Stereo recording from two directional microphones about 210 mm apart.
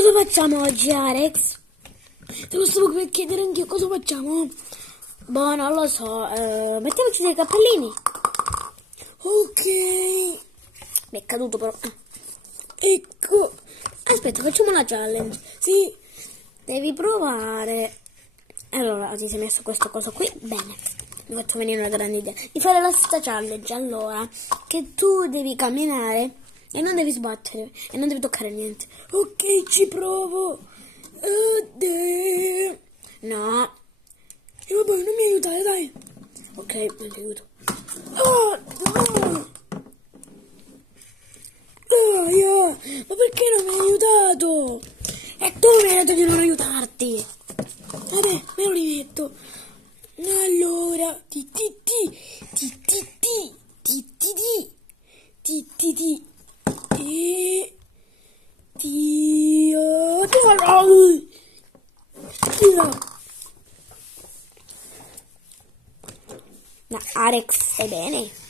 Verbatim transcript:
Cosa facciamo oggi, Alex? Te lo stavo per chiedere anche cosa facciamo? Boh, non lo so. Uh, mettiamoci dei cappellini. Ok. Mi è caduto però. Ecco. Aspetta, facciamo una challenge. Sì. Devi provare. Allora, ti sei messo questa cosa qui. Bene. Mi faccio venire una grande idea. Di fare la stessa challenge. Allora, che tu devi camminare e non devi sbattere. E non devi toccare niente. Ok, ci provo. Uh, no. E vabbè, non mi aiutare, dai. Ok, non ti aiuto. Oh, no. Dai, oh. Ma perché non mi hai aiutato? E tu mi hai detto di non aiutarti. Vabbè, me lo rimetto. Allora, ti ti ti ti ti ti ti ti ti ti ti e ti no, Alex, stai bene?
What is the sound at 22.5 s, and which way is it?
Speech, 30° right (ahead or behind).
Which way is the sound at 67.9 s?
30° right (ahead or behind).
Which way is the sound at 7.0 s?
10° right (ahead or behind).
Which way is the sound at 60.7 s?
30° right (ahead or behind).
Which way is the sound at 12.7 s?
20° right (ahead or behind).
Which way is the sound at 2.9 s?
Centre (ahead or behind).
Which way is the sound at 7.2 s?
30° right (ahead or behind).